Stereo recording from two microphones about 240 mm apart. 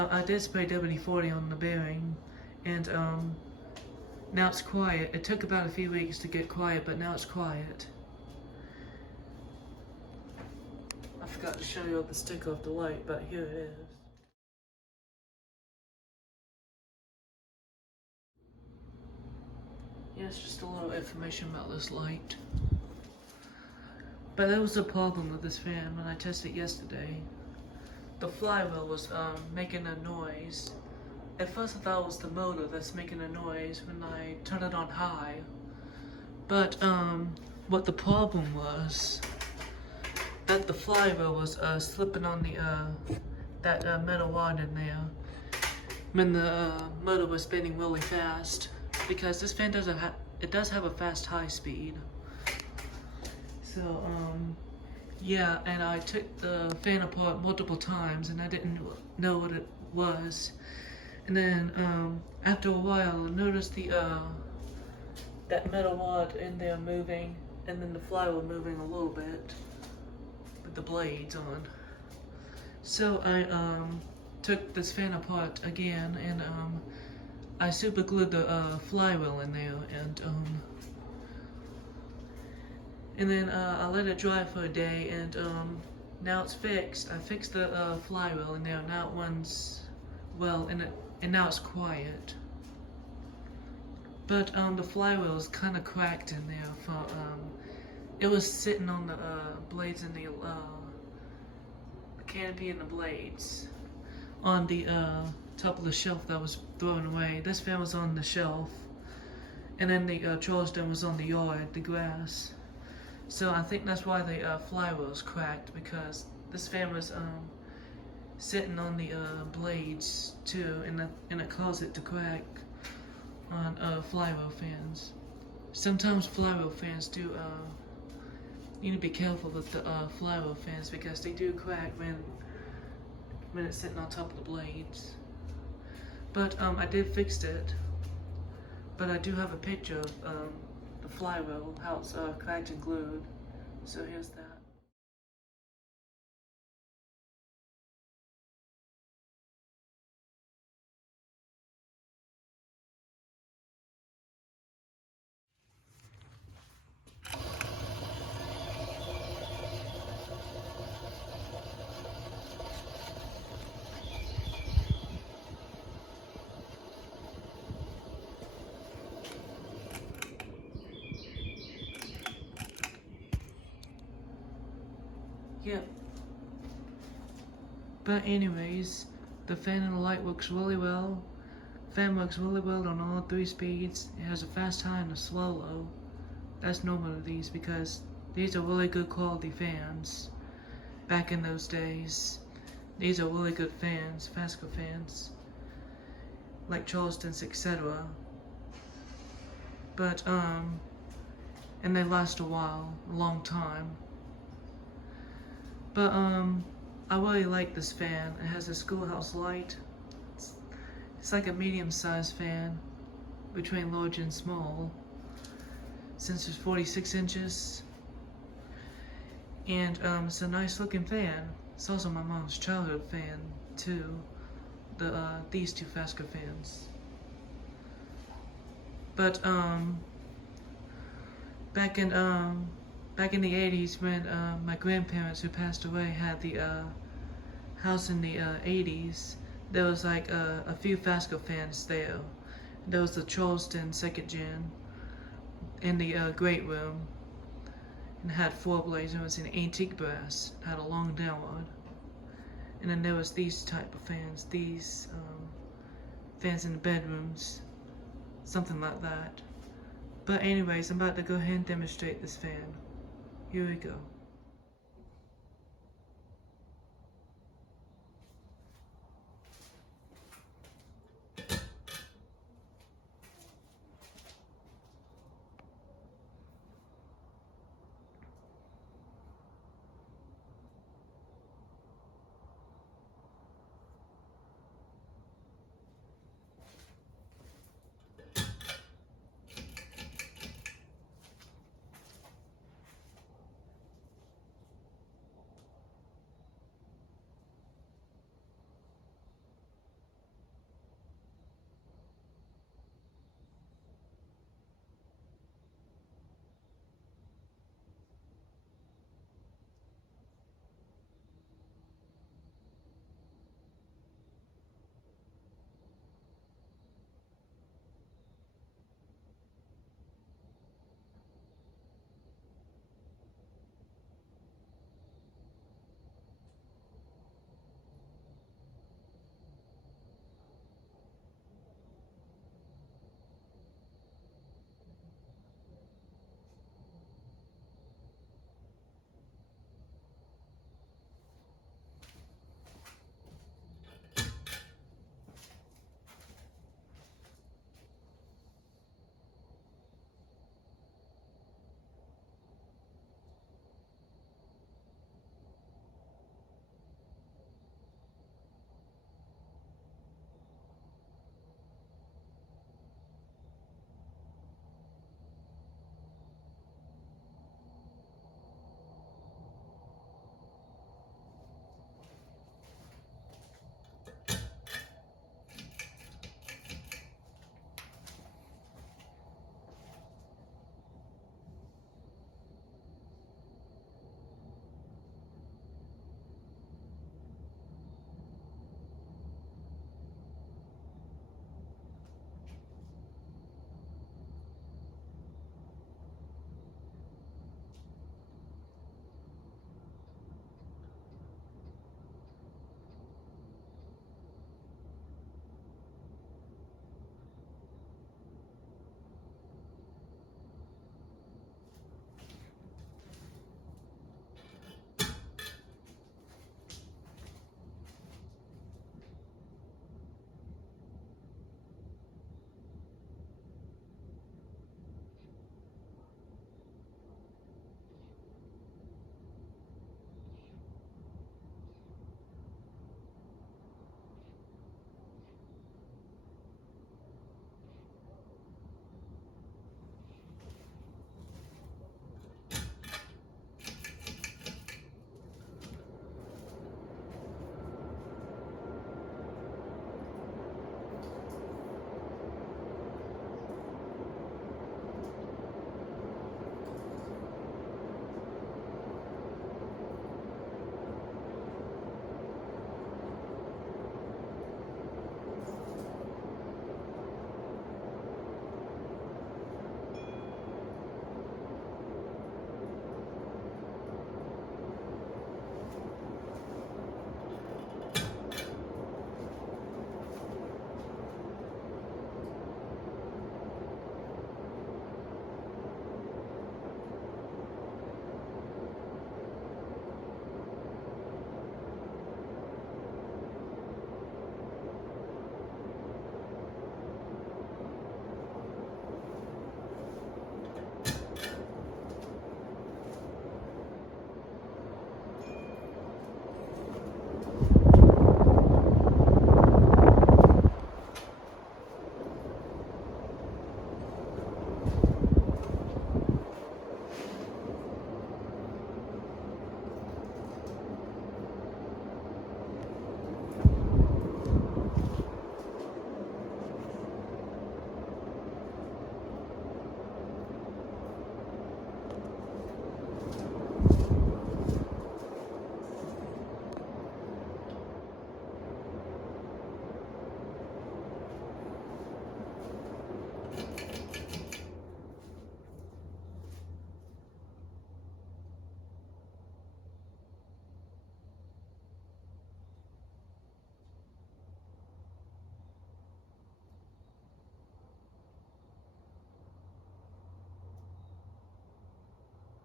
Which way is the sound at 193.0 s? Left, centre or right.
Centre.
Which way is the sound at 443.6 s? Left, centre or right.
Centre.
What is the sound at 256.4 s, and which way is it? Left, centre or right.
Speech, centre.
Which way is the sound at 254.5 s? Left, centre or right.
Centre.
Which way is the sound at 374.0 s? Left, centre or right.
Centre.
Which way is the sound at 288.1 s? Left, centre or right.
Centre.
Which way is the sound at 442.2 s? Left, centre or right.
Centre.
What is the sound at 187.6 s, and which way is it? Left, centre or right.
Speech, centre.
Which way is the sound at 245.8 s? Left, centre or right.
Centre.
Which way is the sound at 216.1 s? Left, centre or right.
Centre.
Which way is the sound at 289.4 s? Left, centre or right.
Centre.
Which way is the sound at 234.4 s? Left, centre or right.
Centre.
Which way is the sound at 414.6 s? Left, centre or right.
Centre.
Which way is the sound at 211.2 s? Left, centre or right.
Centre.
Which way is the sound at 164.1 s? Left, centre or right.
Centre.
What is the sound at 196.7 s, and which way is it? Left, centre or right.
Speech, centre.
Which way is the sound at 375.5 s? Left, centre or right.
Centre.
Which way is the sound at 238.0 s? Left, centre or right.
Centre.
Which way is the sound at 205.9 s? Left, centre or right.
Centre.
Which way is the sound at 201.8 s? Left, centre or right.
Centre.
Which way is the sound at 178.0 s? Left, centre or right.
Centre.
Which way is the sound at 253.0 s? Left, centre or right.
Centre.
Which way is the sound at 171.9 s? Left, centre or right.
Centre.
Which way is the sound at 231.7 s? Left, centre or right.
Centre.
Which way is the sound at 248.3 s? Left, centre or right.
Centre.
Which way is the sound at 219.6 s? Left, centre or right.
Centre.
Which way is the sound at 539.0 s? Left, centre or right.
Centre.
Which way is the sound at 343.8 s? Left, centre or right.
Centre.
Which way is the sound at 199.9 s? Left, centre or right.
Centre.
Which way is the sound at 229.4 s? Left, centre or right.
Centre.